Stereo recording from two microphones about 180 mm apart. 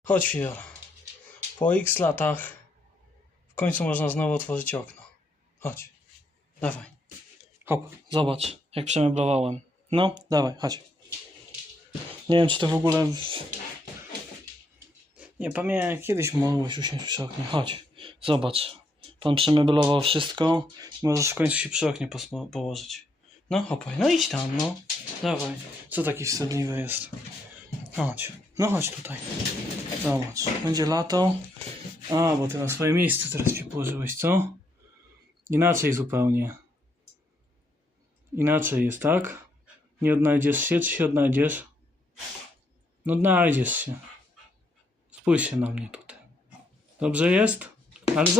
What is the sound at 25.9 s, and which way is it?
Speech, 10° right (ahead or behind).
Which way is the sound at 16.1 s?
15° right (ahead or behind).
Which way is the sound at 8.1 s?
30° right (ahead or behind).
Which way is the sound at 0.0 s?
10° left (ahead or behind).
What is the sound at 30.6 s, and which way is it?
Speech, 20° right (ahead or behind).